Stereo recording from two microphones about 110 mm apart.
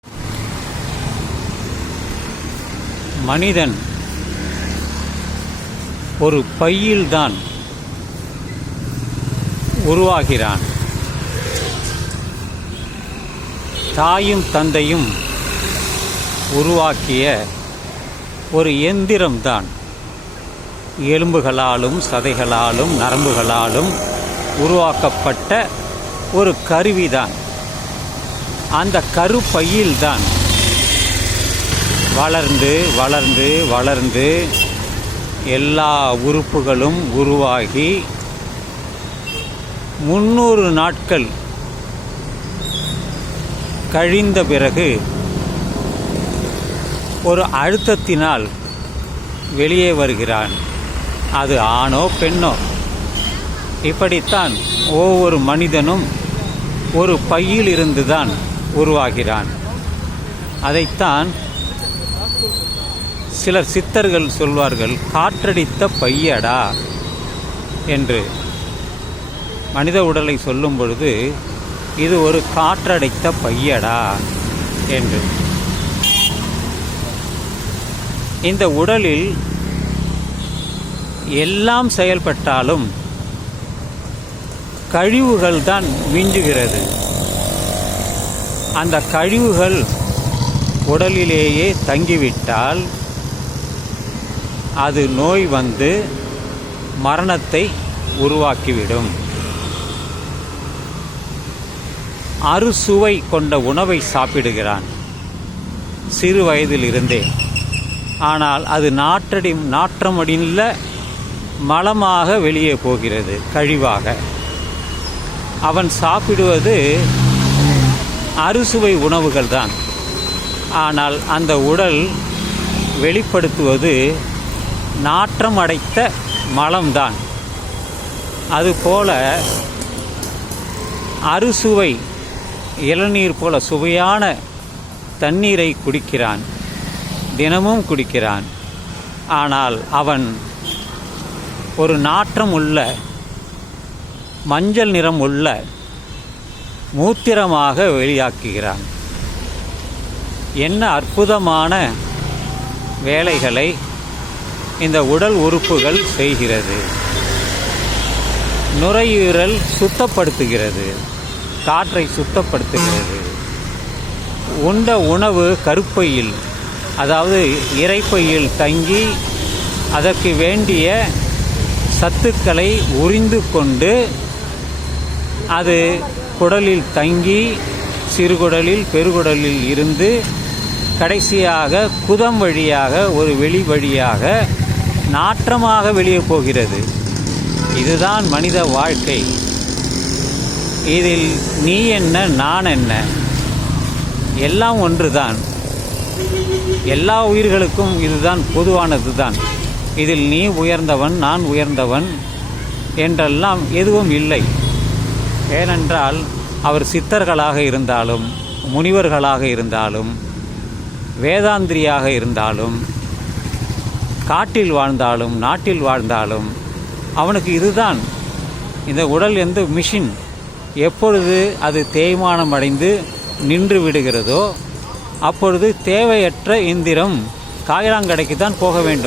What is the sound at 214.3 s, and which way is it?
Speech, centre (ahead or behind).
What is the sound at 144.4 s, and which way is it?
Speech, 5° left (ahead or behind).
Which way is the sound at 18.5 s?
Centre (ahead or behind).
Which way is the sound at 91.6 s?
Centre (ahead or behind).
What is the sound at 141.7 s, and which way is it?
Speech, 10° left (ahead or behind).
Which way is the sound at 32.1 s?
Centre (ahead or behind).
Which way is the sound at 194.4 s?
5° left (ahead or behind).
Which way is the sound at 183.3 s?
5° left (ahead or behind).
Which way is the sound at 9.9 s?
5° left (ahead or behind).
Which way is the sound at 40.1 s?
10° left (ahead or behind).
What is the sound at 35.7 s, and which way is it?
Speech, 5° left (ahead or behind).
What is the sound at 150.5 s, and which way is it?
Speech, 5° left (ahead or behind).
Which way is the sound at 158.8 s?
5° left (ahead or behind).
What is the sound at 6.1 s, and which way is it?
A man's voice, 5° left (ahead or behind).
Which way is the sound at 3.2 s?
5° left (ahead or behind).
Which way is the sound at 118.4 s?
5° left (ahead or behind).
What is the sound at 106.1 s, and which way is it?
Speech, 5° left (ahead or behind).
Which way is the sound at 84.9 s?
Centre (ahead or behind).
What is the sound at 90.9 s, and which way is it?
Speech, 5° left (ahead or behind).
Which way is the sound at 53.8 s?
5° left (ahead or behind).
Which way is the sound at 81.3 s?
Centre (ahead or behind).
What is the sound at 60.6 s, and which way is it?
Speech, centre (ahead or behind).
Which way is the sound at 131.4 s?
10° left (ahead or behind).